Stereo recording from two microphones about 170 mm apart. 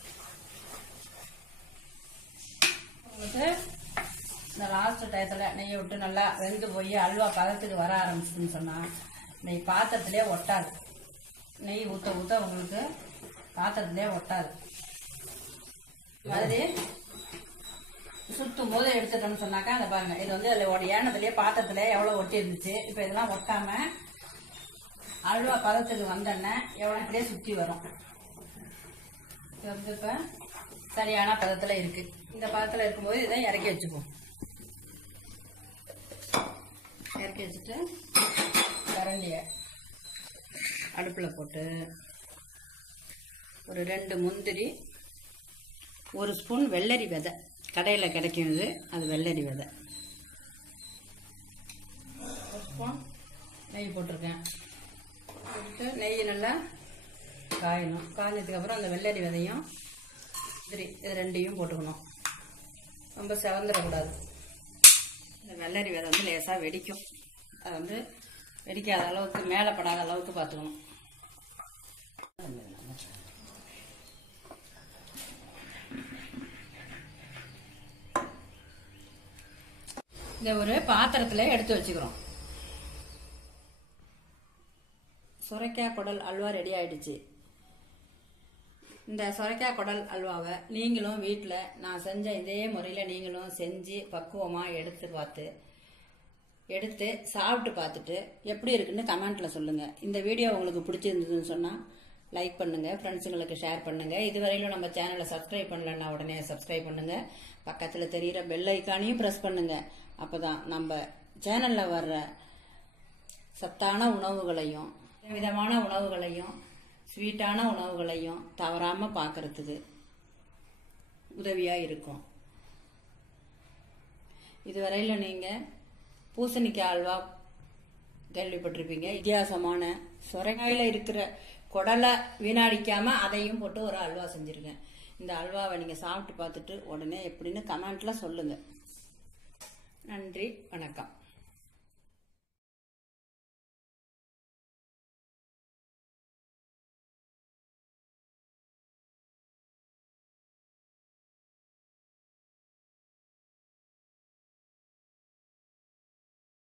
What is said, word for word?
இந்த லாஸ்ட் டயத்தில் நெய்யை விட்டு நல்லா வெந்து போய் அல்வா பதத்துக்கு வர ஆரம்பிச்சுன்னு சொன்னால் நெய் பாத்திரத்திலே ஒட்டாது. நெய் ஊற்ற ஊற்ற உங்களுக்கு பாத்திரத்திலே ஒட்டாது. மாதிரி சுத்தும் போது எடுத்துட்டோம்னு சொன்னாக்கா அதை பாருங்க, இது வந்து அதில் ஏனத்துலேயே பாத்திரத்திலே எவ்வளோ ஒட்டி இருந்துச்சு. இப்போ இதெல்லாம் ஒட்டாம அல்வா பதத்துக்கு வந்தோன்னே எவ்வளோ இப்படியே சுற்றி வரும். இது வந்து இப்போ சரியான பதத்தில் இருக்கு. இந்த பதத்தில் இருக்கும்போது இதை இறக்கி வச்சுப்போம். இறக்கி வச்சுட்டு கரண்டிய அடுப்பில் போட்டு ஒரு ரெண்டு முந்திரி, ஒரு ஸ்பூன் வெள்ளரி விதை, கடையில் கிடைக்கிறது அது வெள்ளரி விதை, ஒரு ஸ்பூன் நெய் போட்டிருக்கேன். போட்டு நெய் நல்லா காயணும். காய்ஞ்சதுக்கப்புறம் அந்த வெள்ளரி விதையும் முந்திரி இது ரெண்டையும் போட்டுக்கணும். ரொம்ப செவந்துடக்கூடாது. இந்த வெள்ளரி விதை வந்து லேசாக வெடிக்கும். அதை வந்து வெடிக்காத அளவுக்கு, மேலே படாத அளவுக்கு பார்த்துக்கணும். இதை ஒரு பாத்திரத்தில் எடுத்து வச்சுக்கிறோம். சுரைக்காய் குடல் அல்வா ரெடி ஆயிடுச்சு. இந்த சுரைக்காய் குடல் அல்வாவை நீங்களும் வீட்டில் நான் செஞ்ச இதே முறையில் நீங்களும் செஞ்சு பக்குவமாக எடுத்து பார்த்து எடுத்து சாப்பிட்டு பார்த்துட்டு எப்படி இருக்குன்னு கமெண்ட்டில் சொல்லுங்கள். இந்த வீடியோ உங்களுக்கு பிடிச்சிருந்ததுன்னு சொன்னால் லைக் பண்ணுங்கள், ஃப்ரெண்ட்ஸுங்களுக்கு ஷேர் பண்ணுங்கள். இதுவரையிலும் நம்ம சேனலை சப்ஸ்கிரைப் பண்ணலன்னா உடனே சப்ஸ்கிரைப் பண்ணுங்கள். பக்கத்தில் தெரிகிற பெல் ஐக்கானையும் ப்ரெஸ் பண்ணுங்கள். அப்போ தான் நம்ம சேனலில் வர்ற சத்தான உணவுகளையும் விதமான உணவுகளையும் ஸ்வீட்டான உணவுகளையும் தவறாமல் பார்க்கறதுக்கு உதவியாக இருக்கும். இதுவரையில் நீங்கள் பூசணிக்காய் அல்வா கேள்விப்பட்டிருப்பீங்க. வித்தியாசமான சுரைக்காயில் இருக்கிற குடலை வீணடிக்காமல் அதையும் போட்டு ஒரு அல்வா செஞ்சுருக்கேன். இந்த அல்வாவை நீங்கள் சாப்பிட்டு பார்த்துட்டு உடனே எப்படின்னு கமெண்ட்டில் சொல்லுங்கள். நன்றி, வணக்கம்.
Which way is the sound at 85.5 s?
35° right (ahead or behind).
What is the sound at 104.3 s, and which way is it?
Speech, 40° right (ahead or behind).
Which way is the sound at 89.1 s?
30° right (ahead or behind).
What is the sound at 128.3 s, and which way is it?
Speech, 45° right (ahead or behind).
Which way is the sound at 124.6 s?
40° right (ahead or behind).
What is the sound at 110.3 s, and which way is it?
Speech, 40° right (ahead or behind).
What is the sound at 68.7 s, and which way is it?
Speech, 60° right (ahead or behind).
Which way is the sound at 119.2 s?
20° right (ahead or behind).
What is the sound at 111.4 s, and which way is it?
A woman's voice, 30° right (ahead or behind).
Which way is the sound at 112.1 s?
35° right (ahead or behind).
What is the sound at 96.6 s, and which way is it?
Speech, 45° right (ahead or behind).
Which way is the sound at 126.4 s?
40° right (ahead or behind).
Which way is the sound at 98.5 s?
15° right (ahead or behind).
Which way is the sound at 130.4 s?
40° right (ahead or behind).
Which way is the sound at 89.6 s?
35° right (ahead or behind).